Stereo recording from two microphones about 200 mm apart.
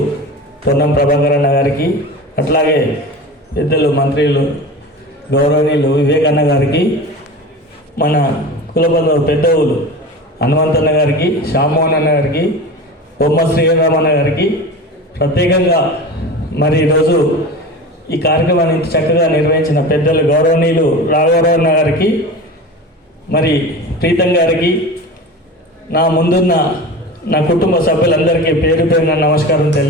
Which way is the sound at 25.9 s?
50° left (ahead or behind).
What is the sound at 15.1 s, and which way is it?
A man's voice, 55° left (ahead or behind).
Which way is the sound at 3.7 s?
55° left (ahead or behind).